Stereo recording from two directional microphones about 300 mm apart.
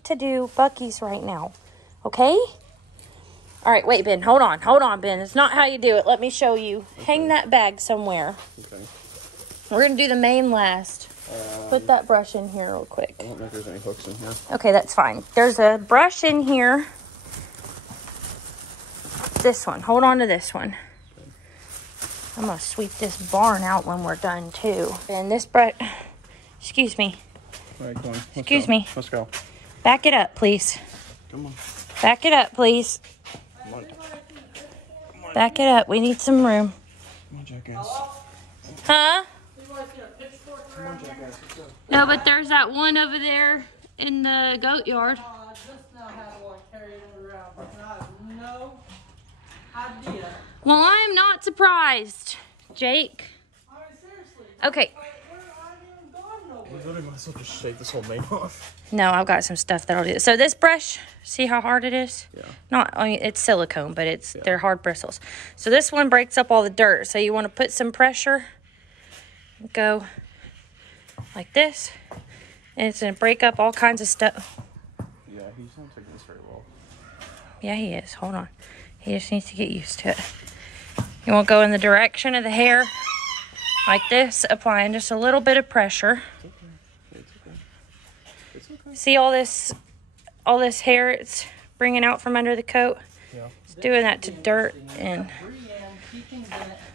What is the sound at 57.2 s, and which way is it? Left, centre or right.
Speech, right.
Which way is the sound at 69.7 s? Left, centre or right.
Centre.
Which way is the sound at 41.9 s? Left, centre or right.
Centre.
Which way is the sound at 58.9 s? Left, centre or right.
Centre.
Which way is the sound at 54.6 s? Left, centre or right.
Centre.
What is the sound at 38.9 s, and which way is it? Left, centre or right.
Speech, centre.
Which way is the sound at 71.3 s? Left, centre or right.
Centre.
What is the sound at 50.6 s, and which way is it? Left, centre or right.
A woman's voice, left.